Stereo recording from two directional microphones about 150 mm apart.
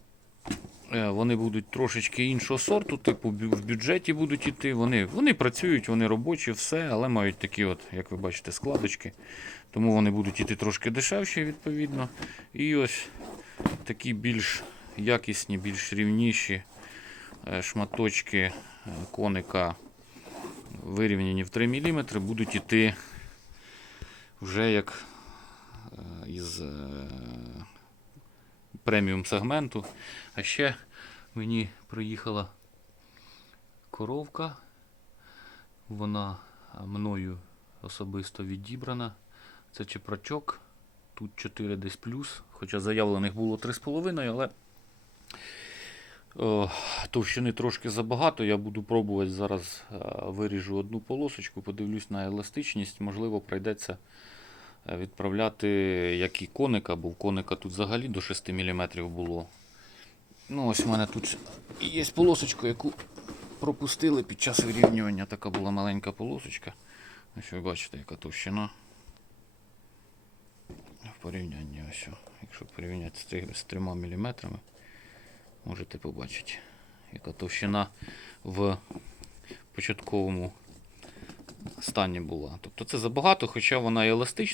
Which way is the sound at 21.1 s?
Centre (ahead or behind).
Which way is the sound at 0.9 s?
5° left (ahead or behind).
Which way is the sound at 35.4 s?
20° left (ahead or behind).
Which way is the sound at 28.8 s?
5° left (ahead or behind).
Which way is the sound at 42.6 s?
15° right (ahead or behind).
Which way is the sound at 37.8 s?
20° left (ahead or behind).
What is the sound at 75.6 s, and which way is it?
Speech, 5° left (ahead or behind).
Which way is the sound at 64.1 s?
30° right (ahead or behind).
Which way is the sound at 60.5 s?
10° right (ahead or behind).